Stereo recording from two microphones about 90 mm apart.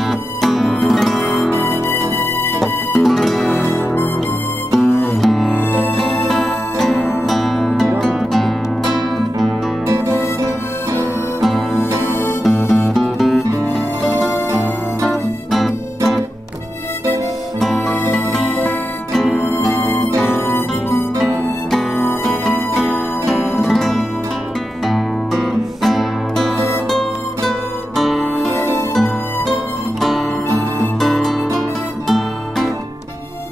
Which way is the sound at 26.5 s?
25° left (ahead or behind).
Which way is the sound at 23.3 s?
Centre (ahead or behind).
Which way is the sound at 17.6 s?
5° left (ahead or behind).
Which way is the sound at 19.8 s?
20° left (ahead or behind).